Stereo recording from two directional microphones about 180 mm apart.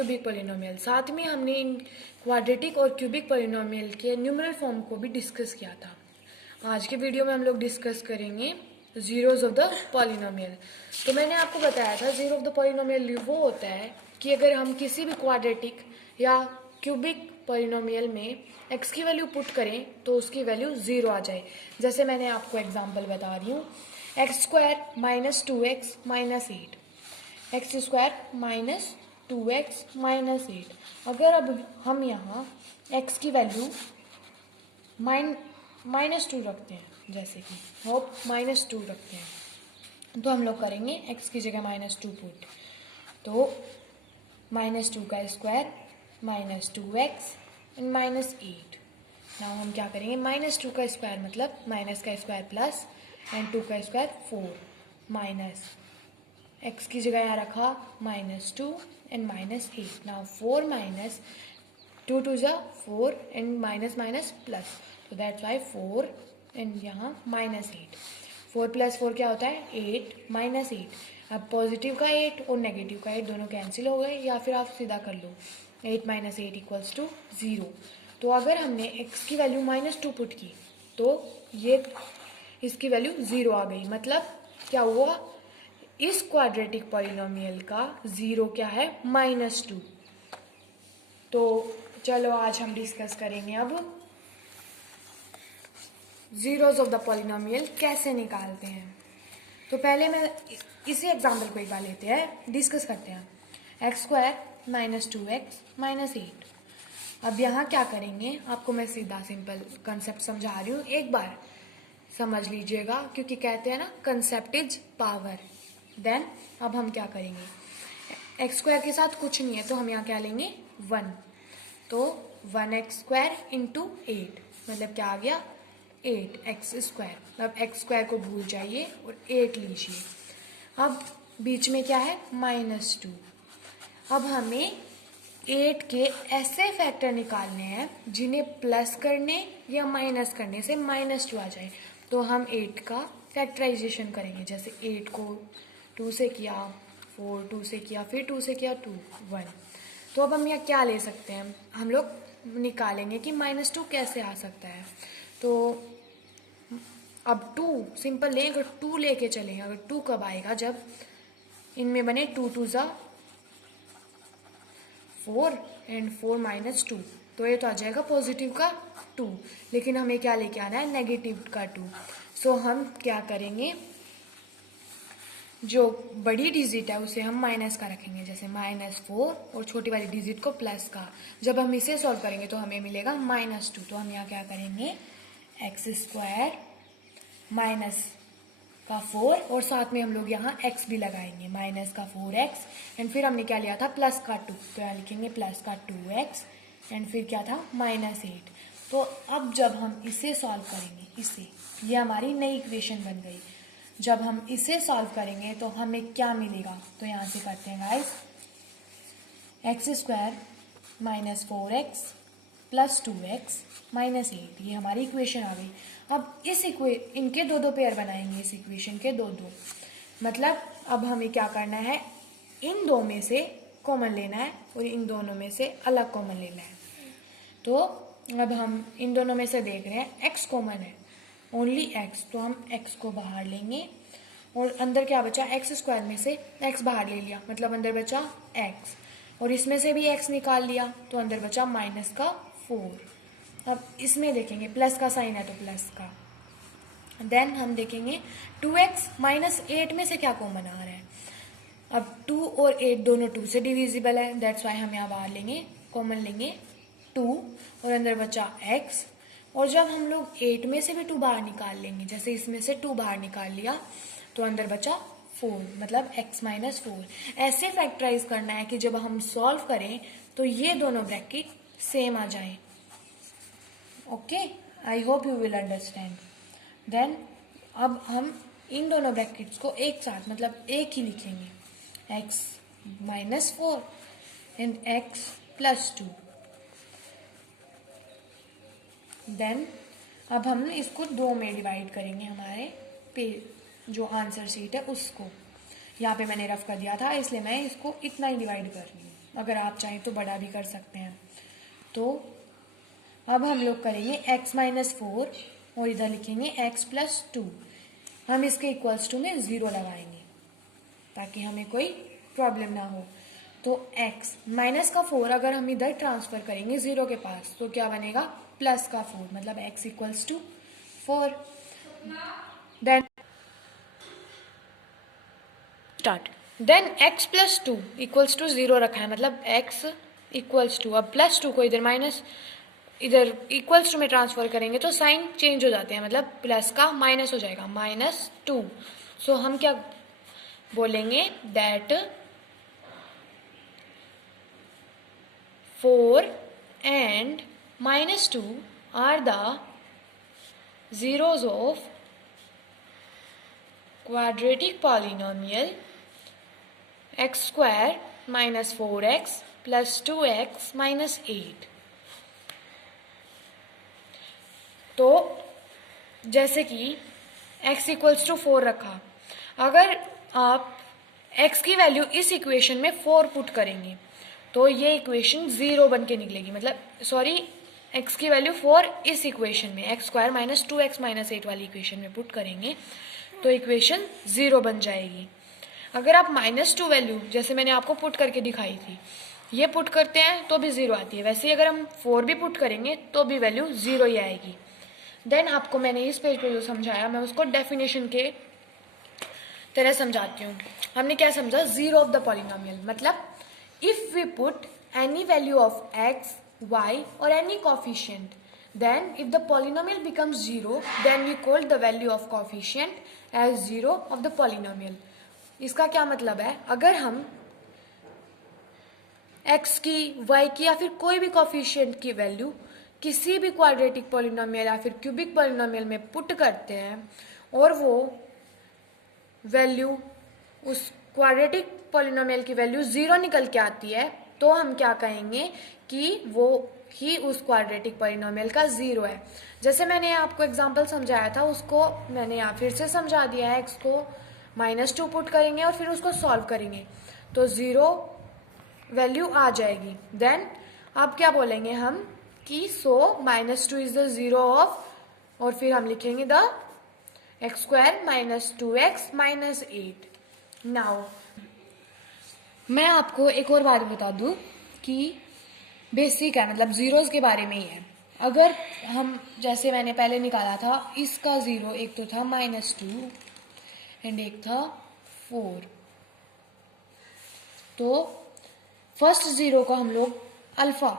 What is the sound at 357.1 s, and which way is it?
A woman's voice, 65° left (ahead or behind).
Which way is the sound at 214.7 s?
45° left (ahead or behind).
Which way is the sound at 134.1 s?
55° left (ahead or behind).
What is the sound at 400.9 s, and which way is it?
A woman's voice, 65° left (ahead or behind).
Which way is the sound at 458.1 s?
60° left (ahead or behind).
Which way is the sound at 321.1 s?
55° left (ahead or behind).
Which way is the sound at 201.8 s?
45° left (ahead or behind).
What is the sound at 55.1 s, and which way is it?
A woman's voice, 40° left (ahead or behind).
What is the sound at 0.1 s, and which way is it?
Speech, 65° left (ahead or behind).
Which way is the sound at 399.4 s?
70° left (ahead or behind).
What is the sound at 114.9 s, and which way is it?
A woman's voice, 55° left (ahead or behind).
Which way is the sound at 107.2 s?
50° left (ahead or behind).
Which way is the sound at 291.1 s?
50° left (ahead or behind).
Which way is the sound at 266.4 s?
40° left (ahead or behind).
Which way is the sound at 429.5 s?
60° left (ahead or behind).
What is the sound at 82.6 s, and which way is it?
A woman's voice, 50° left (ahead or behind).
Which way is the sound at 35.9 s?
35° left (ahead or behind).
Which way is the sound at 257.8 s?
55° left (ahead or behind).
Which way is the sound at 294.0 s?
50° left (ahead or behind).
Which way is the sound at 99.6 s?
60° left (ahead or behind).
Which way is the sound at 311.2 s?
50° left (ahead or behind).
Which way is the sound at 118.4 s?
55° left (ahead or behind).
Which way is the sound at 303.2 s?
45° left (ahead or behind).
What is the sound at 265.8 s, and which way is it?
A woman's voice, 55° left (ahead or behind).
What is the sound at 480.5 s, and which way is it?
A woman's voice, 55° left (ahead or behind).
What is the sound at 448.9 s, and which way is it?
A woman's voice, 60° left (ahead or behind).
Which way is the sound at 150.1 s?
60° left (ahead or behind).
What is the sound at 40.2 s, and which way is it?
A woman's voice, 35° left (ahead or behind).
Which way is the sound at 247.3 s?
50° left (ahead or behind).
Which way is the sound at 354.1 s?
65° left (ahead or behind).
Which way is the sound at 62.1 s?
45° left (ahead or behind).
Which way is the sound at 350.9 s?
65° left (ahead or behind).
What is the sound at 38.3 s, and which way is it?
A woman's voice, 45° left (ahead or behind).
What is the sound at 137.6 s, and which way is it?
A woman's voice, 60° left (ahead or behind).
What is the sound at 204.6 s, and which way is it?
A woman's voice, 45° left (ahead or behind).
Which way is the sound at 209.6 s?
40° left (ahead or behind).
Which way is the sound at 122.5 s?
60° left (ahead or behind).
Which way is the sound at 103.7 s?
50° left (ahead or behind).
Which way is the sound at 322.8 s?
55° left (ahead or behind).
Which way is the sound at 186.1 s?
50° left (ahead or behind).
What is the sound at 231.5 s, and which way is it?
A woman's voice, 50° left (ahead or behind).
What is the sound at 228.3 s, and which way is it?
A woman's voice, 50° left (ahead or behind).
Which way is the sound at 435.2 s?
60° left (ahead or behind).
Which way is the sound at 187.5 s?
45° left (ahead or behind).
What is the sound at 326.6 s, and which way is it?
A woman's voice, 60° left (ahead or behind).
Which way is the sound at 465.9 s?
55° left (ahead or behind).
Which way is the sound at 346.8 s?
65° left (ahead or behind).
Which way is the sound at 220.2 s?
50° left (ahead or behind).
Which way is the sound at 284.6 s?
50° left (ahead or behind).